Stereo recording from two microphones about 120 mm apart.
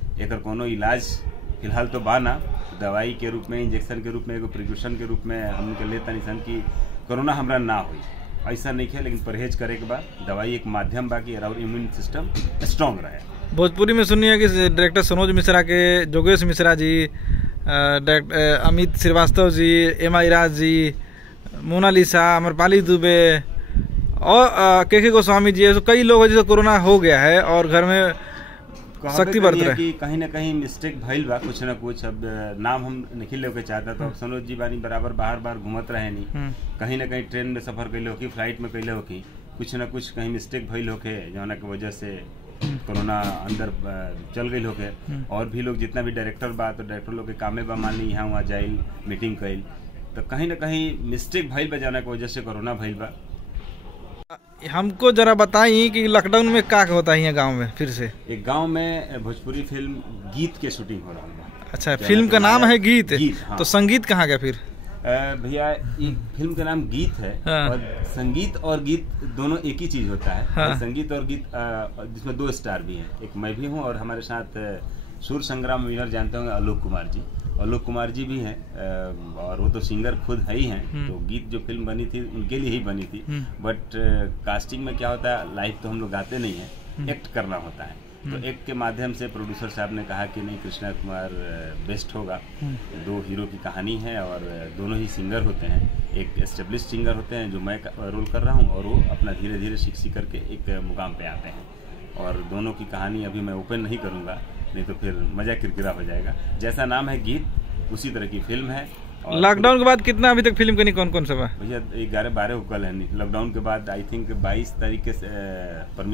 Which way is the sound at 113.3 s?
45° right (ahead or behind).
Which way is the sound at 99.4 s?
50° right (ahead or behind).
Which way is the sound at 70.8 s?
50° right (ahead or behind).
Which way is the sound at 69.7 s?
50° right (ahead or behind).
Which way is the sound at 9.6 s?
30° right (ahead or behind).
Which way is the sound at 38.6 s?
20° right (ahead or behind).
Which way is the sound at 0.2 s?
45° right (ahead or behind).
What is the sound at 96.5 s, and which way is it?
Speech, 50° right (ahead or behind).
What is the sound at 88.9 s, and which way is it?
Speech, 45° right (ahead or behind).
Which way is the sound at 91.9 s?
50° right (ahead or behind).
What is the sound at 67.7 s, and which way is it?
Speech, 45° right (ahead or behind).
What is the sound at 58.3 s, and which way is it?
Speech, 45° right (ahead or behind).